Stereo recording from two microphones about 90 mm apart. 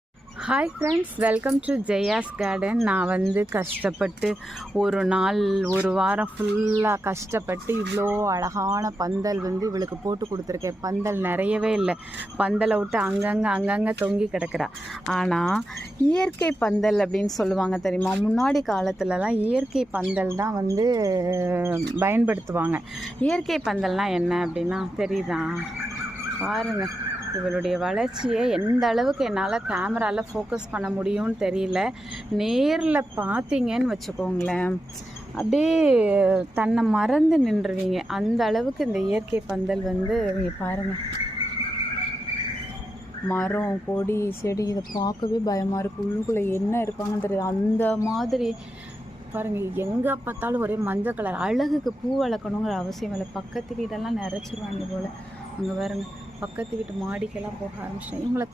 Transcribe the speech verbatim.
Hi friends, welcome to Jaya's garden. நான் வந்து கஷ்டப்பட்டு ஒரு நாள் ஒரு வாரம் ஃபுல்லாக கஷ்டப்பட்டு இவ்வளோ அழகான பந்தல் வந்து இவளுக்கு போட்டு கொடுத்துருக்கேன். பந்தல் நிறையவே இல்லை, பந்தலை விட்டு அங்கங்கே அங்கங்கே தொங்கி கிடக்கிறா. ஆனால் இயற்கை பந்தல் அப்படின்னு சொல்லுவாங்க தெரியுமா? முன்னாடி காலத்துலலாம் இயற்கை பந்தல் தான் வந்து பயன்படுத்துவாங்க. இயற்கை பந்தல்னால் என்ன அப்படின்னா தெரியுதா? பாருங்கள், இவளுடைய வளர்ச்சியை எந்த அளவுக்கு என்னால் கேமராவில் ஃபோக்கஸ் பண்ண முடியும்னு தெரியல. நேரில் பார்த்தீங்கன்னு வச்சுக்கோங்களேன், அப்படியே தன்னை மறந்து நின்றுவீங்க. அந்த அளவுக்கு இந்த இயற்கை பந்தல் வந்து இங்கே பாருங்கள், மரம் கொடி செடி இதை பார்க்கவே பயமாக இருக்குது. உள்ளுக்குள்ளே என்ன இருக்காங்கன்னு தெரியாது. அந்த மாதிரி பாருங்கள், எங்கே பார்த்தாலும் ஒரே மஞ்சள் கலர். அழகுக்கு பூ வளர்க்கணுங்கிற அவசியம் இல்லை. பக்கத்து வீடெல்லாம் நிறச்சிருவாங்க போல். அங்கே பாருங்க, பக்கத்து வீட்டு மாடிக்கெல்லாம் போக ஆரம்பிச்சிட்டேன். இவங்களை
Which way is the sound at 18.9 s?
10° right (ahead or behind).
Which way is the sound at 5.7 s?
15° right (ahead or behind).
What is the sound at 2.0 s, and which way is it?
Speech, 5° right (ahead or behind).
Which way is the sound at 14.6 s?
5° left (ahead or behind).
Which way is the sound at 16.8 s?
5° left (ahead or behind).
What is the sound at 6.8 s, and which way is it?
Speech, 30° right (ahead or behind).